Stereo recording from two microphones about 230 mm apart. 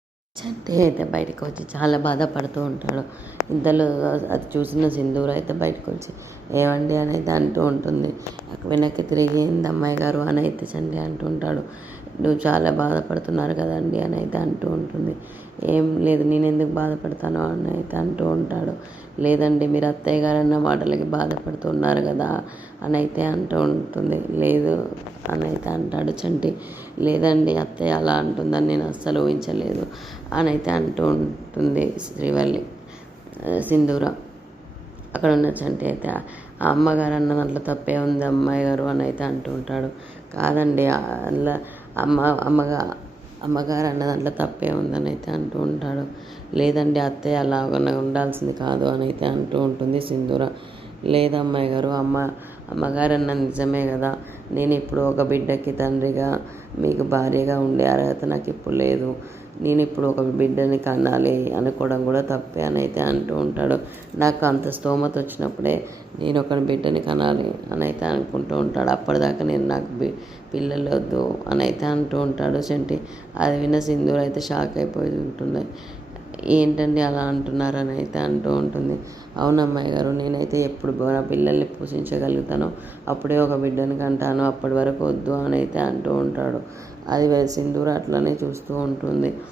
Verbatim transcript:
చంటి అయితే బయటకు వచ్చి చాలా బాధపడుతూ ఉంటాడు. ఇంతలో అది చూసిన సింధూర అయితే బయటకు వచ్చి ఏమండి అని అయితే అంటూ ఉంటుంది. వెనక్కి తిరిగి ఏంది అమ్మాయి గారు అని అయితే చంటి అంటూ ఉంటాడు. నువ్వు చాలా బాధపడుతున్నారు కదండి అని అయితే అంటూ ఉంటుంది. ఏం లేదు, నేను ఎందుకు బాధపడతానో అని అయితే అంటూ ఉంటాడు. లేదండి, మీరు అత్తయ్య గారు అన్న మాటలకి బాధపడుతున్నారు కదా అని అయితే అంటూ ఉంటుంది. లేదు అని అయితే అంటాడు చంటి. లేదండి, అత్తయ్య అలా అంటుందని నేను అస్సలు ఊహించలేదు అని అయితే అంటూ ఉంటుంది శ్రీవల్లి. సింధూర అక్కడ ఉన్న చంటి అయితే ఆ అమ్మగారు అన్న దాంట్లో తప్పే ఉంది అమ్మాయి గారు అని అయితే అంటూ ఉంటాడు. కాదండి, అందులో అమ్మ అమ్మగా అమ్మగారు అన్న దాంట్లో తప్పే ఉందని అయితే అంటూ ఉంటాడు. లేదండి, అత్తయ్య అలా ఉండాల్సింది కాదు అని అయితే అంటూ ఉంటుంది సింధూర. లేదమ్మాయి గారు, అమ్మ అమ్మగారు అన్న నిజమే కదా. నేను ఇప్పుడు ఒక బిడ్డకి తండ్రిగా మీకు భార్యగా ఉండే అర్హత నాకు ఇప్పుడు లేదు. నేను ఇప్పుడు ఒక బిడ్డని కనాలి అనుకోవడం కూడా తప్పే అని అయితే అంటూ ఉంటాడు. నాకు అంత స్తోమత వచ్చినప్పుడే నేను ఒక బిడ్డని కనాలి అని అయితే అనుకుంటూ ఉంటాడు. అప్పటిదాకా నేను నాకు బి పిల్లలు వద్దు అని అయితే అంటూ ఉంటాడు చంటి. అది విన్న సింధూర అయితే షాక్ అయిపోయి ఉంటుంది. ఏంటండి అలా అంటున్నారు అని అయితే అంటూ ఉంటుంది. అవునమ్మాయి గారు, నేనైతే ఎప్పుడు నా పిల్లల్ని పోషించగలుగుతానో అప్పుడే ఒక బిడ్డని కంటాను, అప్పటి వరకు వద్దు అని అయితే అంటూ ఉంటాడు. అది సింధూర అట్లనే చూస్తూ ఉంటుంది.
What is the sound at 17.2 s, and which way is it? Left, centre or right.
Speech, centre.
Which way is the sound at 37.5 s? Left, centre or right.
Centre.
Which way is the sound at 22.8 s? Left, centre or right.
Centre.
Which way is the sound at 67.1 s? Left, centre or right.
Right.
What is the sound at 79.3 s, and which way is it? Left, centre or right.
Speech, centre.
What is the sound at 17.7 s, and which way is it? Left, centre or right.
A woman's voice, centre.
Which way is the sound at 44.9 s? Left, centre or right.
Centre.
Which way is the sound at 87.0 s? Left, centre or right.
Centre.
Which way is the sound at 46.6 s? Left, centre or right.
Centre.